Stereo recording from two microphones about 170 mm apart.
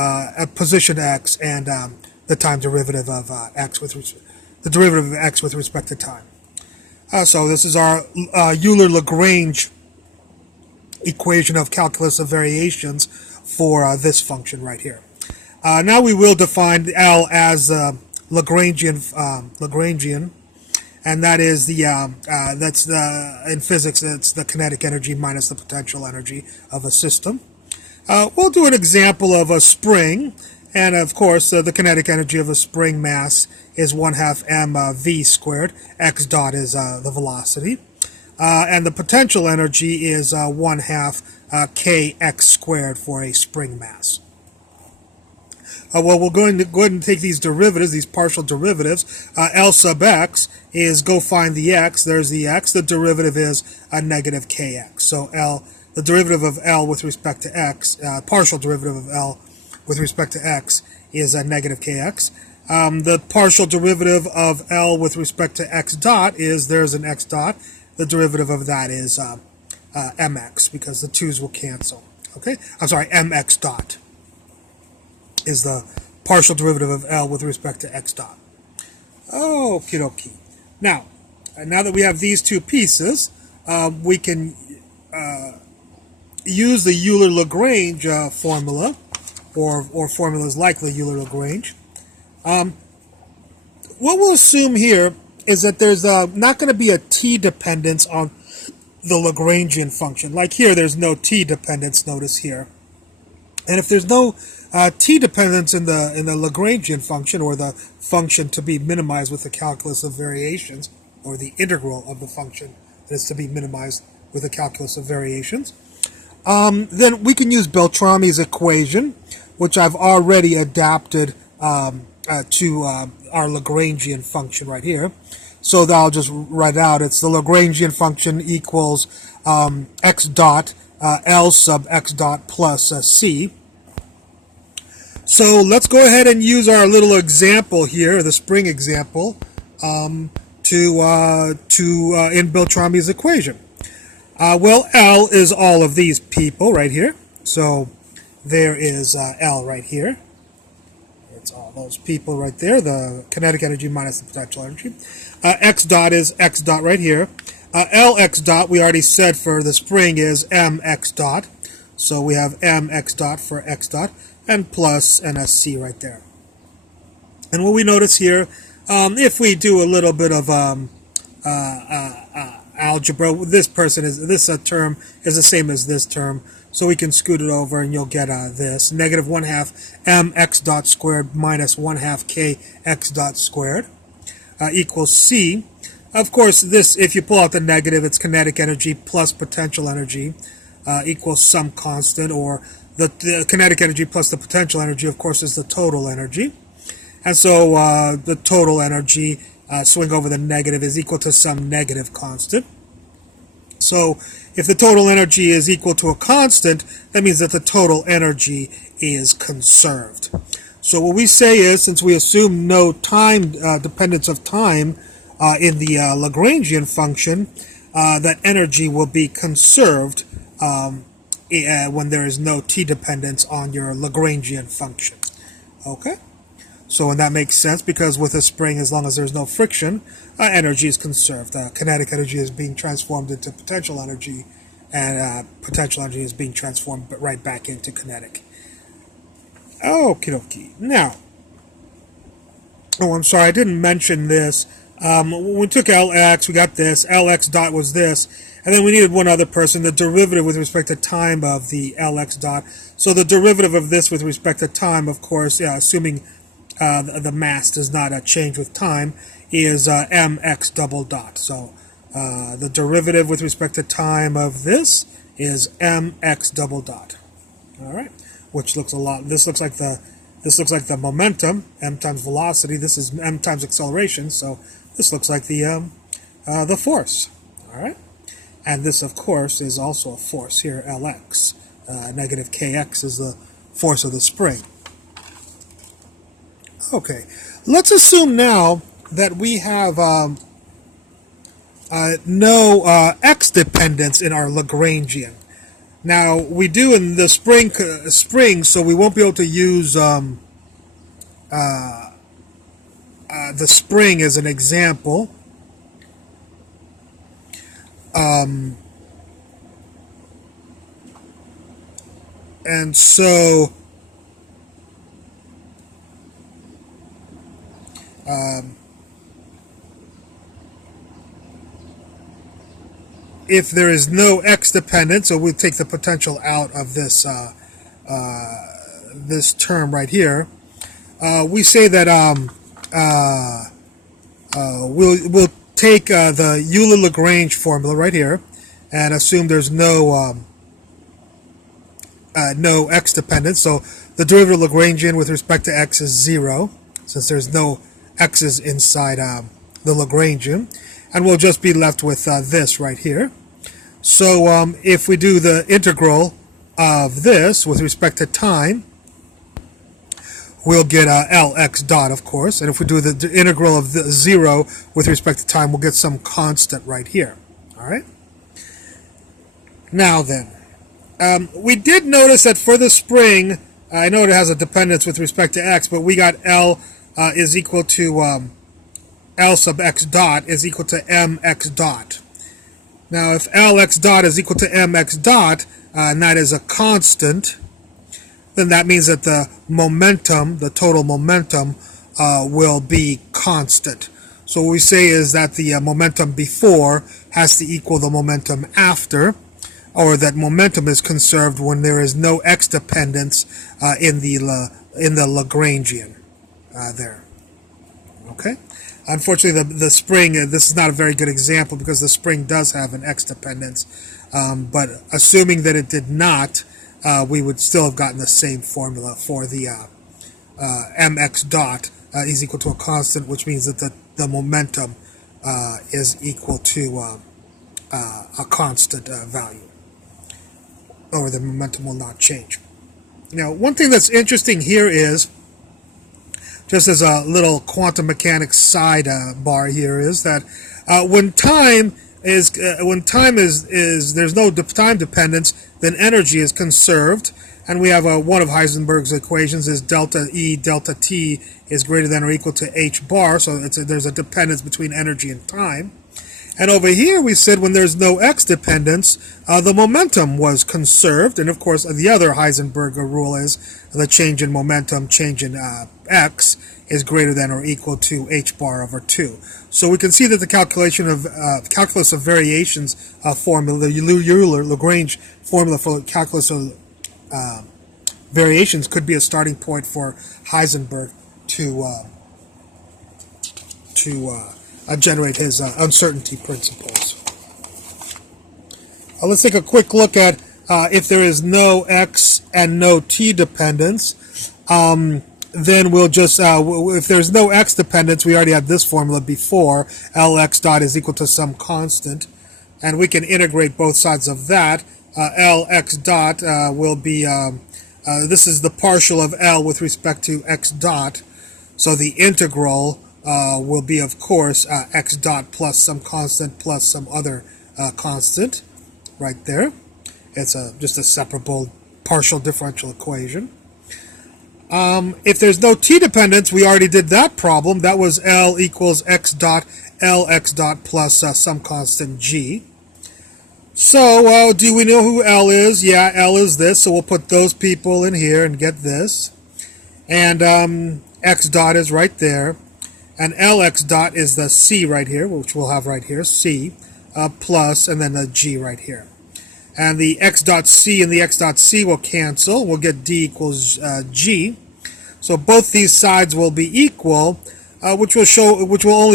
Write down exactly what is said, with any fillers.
uh, a position x and um, the time derivative of uh, x with the derivative of x with respect to time. Uh, so this is our uh, Euler-Lagrange equation of calculus of variations for uh, this function right here. Uh, now we will define L as uh, Lagrangian, um, Lagrangian, and that is the um, uh, that's the in physics it's the kinetic energy minus the potential energy of a system. Uh, we'll do an example of a spring, and of course uh, the kinetic energy of a spring mass is one half m uh, v squared. X dot is uh, the velocity, uh, and the potential energy is uh, one half uh, k x squared for a spring mass. Uh, well, we're going to go ahead and take these derivatives, these partial derivatives. Uh, L sub x is go find the x. There's the x. The derivative is a negative kx. So L, the derivative of L with respect to x, uh, partial derivative of L with respect to x is a negative kx. Um, the partial derivative of L with respect to x dot is there's an x dot. The derivative of that is uh, uh, mx because the twos will cancel. Okay, I'm sorry, mx dot is the partial derivative of L with respect to x dot. Oh, okie dokie. Now, uh, now that we have these two pieces, uh, we can uh, use the Euler-Lagrange uh, formula, or, or formulas like the Euler-Lagrange. Um, what we'll assume here is that there's uh, not going to be a t dependence on the Lagrangian function. Like here, there's no t dependence, notice here. And if there's no uh, t dependence in the in the Lagrangian function, or the function to be minimized with the calculus of variations, or the integral of the function that is to be minimized with the calculus of variations, um, then we can use Beltrami's equation, which I've already adapted um, uh, to uh, our Lagrangian function right here. So that I'll just write out. It's the Lagrangian function equals um, x dot uh, L sub x dot plus uh, c. So let's go ahead and use our little example here, the spring example, um, to uh, to uh, in Beltrami's equation. Uh, well, L is all of these people right here. So there is uh, L right here. It's all those people right there, the kinetic energy minus the potential energy. Uh, x dot is x dot right here. Uh, Lx dot, we already said for the spring, is mx dot. So we have mx dot for x dot, and plus and a c right there. And what we notice here, um, if we do a little bit of um, uh, uh, uh, algebra, this person is this uh, term is the same as this term. So we can scoot it over, and you'll get uh, this negative one half mx dot squared minus one half k x dot squared uh, equals c. Of course, this, if you pull out the negative, it's kinetic energy plus potential energy uh, equals some constant, or the, the kinetic energy plus the potential energy, of course, is the total energy. And so uh, the total energy, uh, swing over the negative, is equal to some negative constant. So if the total energy is equal to a constant, that means that the total energy is conserved. So what we say is, since we assume no time uh, dependence of time uh, in the uh, Lagrangian function, uh, that energy will be conserved um, uh, when there is no t dependence on your Lagrangian function. Okay? So, and that makes sense because with a spring, as long as there's no friction, uh, energy is conserved. Uh, kinetic energy is being transformed into potential energy, and uh, potential energy is being transformed right back into kinetic. Okie dokie. Now, oh, I'm sorry, I didn't mention this. Um, when we took Lx, we got this. Lx dot was this. And then we needed one other person, the derivative with respect to time of the Lx dot. So the derivative of this with respect to time, of course, yeah, assuming uh, the, the mass does not uh, change with time, is uh, mx double dot. So uh, the derivative with respect to time of this is mx double dot. All right, which looks a lot. This looks like the this looks like the momentum, m times velocity. This is m times acceleration. So this looks like the um, uh, the force. All right, and this, of course, is also a force here. Lx uh, negative kx is the force of the spring. Okay, let's assume now that we have um, uh, no uh, x-dependence in our Lagrangian. Now, we do in the spring, uh, spring so we won't be able to use um, uh, uh, the spring as an example. Um, and so um, if there is no x dependence, so we'll take the potential out of this uh, uh, this term right here. Uh, we say that um, uh, uh, we'll we'll take uh, the Euler-Lagrange formula right here and assume there's no um, uh, no x dependence. So the derivative Lagrangian with respect to x is zero, since there's no x's inside um, the Lagrangian, and we'll just be left with uh, this right here. So um, if we do the integral of this with respect to time, we'll get uh, Lx dot, of course, and if we do the, the integral of the zero with respect to time, we'll get some constant right here. All right. Now then, um, we did notice that for the spring, I know it has a dependence with respect to x, but we got L uh, is equal to um, L sub x dot is equal to mx dot. Now, if Lx dot is equal to mx dot, uh, and that is a constant, then that means that the momentum, the total momentum, uh, will be constant. So what we say is that the uh, momentum before has to equal the momentum after, or that momentum is conserved when there is no x dependence uh, in the La, in the Lagrangian uh, there. Okay. Unfortunately, the the spring, uh, this is not a very good example because the spring does have an x dependence. Um, but assuming that it did not, uh, we would still have gotten the same formula for the uh, uh, mx dot uh, is equal to a constant, which means that the, the momentum uh, is equal to uh, uh, a constant uh, value, or the momentum will not change. Now, one thing that's interesting here is, just as a little quantum mechanics side uh, bar here, is that uh, when time is uh, when time is is there's no time dependence, then energy is conserved, and we have a one of Heisenberg's equations is delta E delta T is greater than or equal to h bar, so it's a, there's a dependence between energy and time. And over here we said when there's no x dependence, uh, the momentum was conserved, and of course the other Heisenberg rule is the change in momentum, change in uh, x, is greater than or equal to h bar over two. So we can see that the calculation of uh, calculus of variations uh, formula, the Euler-Lagrange formula for calculus of uh, variations, could be a starting point for Heisenberg to uh, to uh, Uh, generate his uh, uncertainty principles. Uh, let's take a quick look at uh, if there is no x and no t dependence. Um, then we'll just, uh, if there's no x dependence, we already had this formula before, Lx dot is equal to some constant, and we can integrate both sides of that. Uh, Lx dot uh, will be, um, uh, this is the partial of L with respect to x dot, so the integral Uh, will be, of course, uh, x dot plus some constant plus some other uh, constant right there. It's a, just a separable partial differential equation. Um, if there's no t dependence, we already did that problem. That was L equals x dot Lx dot plus uh, some constant g. So uh, do we know who L is? Yeah, L is this, so we'll put those people in here and get this. And um, x dot is right there. And Lx dot is the c right here, which we'll have right here, c, uh, plus, and then the g right here. And the x dot c and the x dot c will cancel. We'll get d equals uh, g. So both these sides will be equal, uh, which will show, which will only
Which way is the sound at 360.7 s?
55° left (ahead or behind).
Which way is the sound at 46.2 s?
45° left (ahead or behind).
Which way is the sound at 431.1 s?
50° left (ahead or behind).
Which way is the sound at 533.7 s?
50° left (ahead or behind).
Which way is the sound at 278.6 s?
45° left (ahead or behind).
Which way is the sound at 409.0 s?
55° left (ahead or behind).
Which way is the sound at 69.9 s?
50° left (ahead or behind).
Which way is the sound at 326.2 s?
55° left (ahead or behind).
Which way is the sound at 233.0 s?
45° left (ahead or behind).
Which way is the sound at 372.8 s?
50° left (ahead or behind).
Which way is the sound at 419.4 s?
55° left (ahead or behind).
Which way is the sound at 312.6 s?
60° left (ahead or behind).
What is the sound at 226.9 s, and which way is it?
A man's voice, 50° left (ahead or behind).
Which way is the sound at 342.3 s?
55° left (ahead or behind).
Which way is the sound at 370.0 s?
60° left (ahead or behind).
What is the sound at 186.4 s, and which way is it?
Speech, 55° left (ahead or behind).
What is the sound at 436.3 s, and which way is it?
A man's voice, 60° left (ahead or behind).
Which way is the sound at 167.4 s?
55° left (ahead or behind).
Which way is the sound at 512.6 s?
50° left (ahead or behind).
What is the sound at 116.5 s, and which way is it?
Speech, 25° left (ahead or behind).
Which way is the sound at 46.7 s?
50° left (ahead or behind).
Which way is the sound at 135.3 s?
60° left (ahead or behind).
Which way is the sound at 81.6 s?
50° left (ahead or behind).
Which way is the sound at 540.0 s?
55° left (ahead or behind).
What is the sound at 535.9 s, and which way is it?
Speech, 50° left (ahead or behind).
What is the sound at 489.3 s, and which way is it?
A man's voice, 30° left (ahead or behind).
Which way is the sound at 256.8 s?
50° left (ahead or behind).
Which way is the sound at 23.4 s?
45° left (ahead or behind).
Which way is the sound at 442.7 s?
55° left (ahead or behind).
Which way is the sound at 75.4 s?
45° left (ahead or behind).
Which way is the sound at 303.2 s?
60° left (ahead or behind).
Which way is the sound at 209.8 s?
50° left (ahead or behind).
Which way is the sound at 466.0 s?
55° left (ahead or behind).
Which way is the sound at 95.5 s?
25° left (ahead or behind).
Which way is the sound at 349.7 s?
55° left (ahead or behind).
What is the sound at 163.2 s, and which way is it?
Speech, 50° left (ahead or behind).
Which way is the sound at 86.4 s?
50° left (ahead or behind).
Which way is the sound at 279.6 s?
55° left (ahead or behind).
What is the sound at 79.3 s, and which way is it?
Speech, 50° left (ahead or behind).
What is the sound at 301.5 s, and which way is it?
Speech, 55° left (ahead or behind).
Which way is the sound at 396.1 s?
55° left (ahead or behind).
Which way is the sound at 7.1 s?
45° left (ahead or behind).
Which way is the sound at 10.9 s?
45° left (ahead or behind).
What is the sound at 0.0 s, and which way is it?
Speech, 50° left (ahead or behind).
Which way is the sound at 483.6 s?
40° left (ahead or behind).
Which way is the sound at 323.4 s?
55° left (ahead or behind).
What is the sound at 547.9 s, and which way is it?
Speech, 65° left (ahead or behind).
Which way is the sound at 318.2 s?
60° left (ahead or behind).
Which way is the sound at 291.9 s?
45° left (ahead or behind).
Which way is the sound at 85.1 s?
50° left (ahead or behind).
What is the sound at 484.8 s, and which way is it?
Speech, 35° left (ahead or behind).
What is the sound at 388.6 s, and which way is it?
A man's voice, 60° left (ahead or behind).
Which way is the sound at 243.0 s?
50° left (ahead or behind).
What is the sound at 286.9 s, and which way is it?
Speech, 50° left (ahead or behind).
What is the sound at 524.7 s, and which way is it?
Speech, 50° left (ahead or behind).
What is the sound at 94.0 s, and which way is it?
Speech, 50° left (ahead or behind).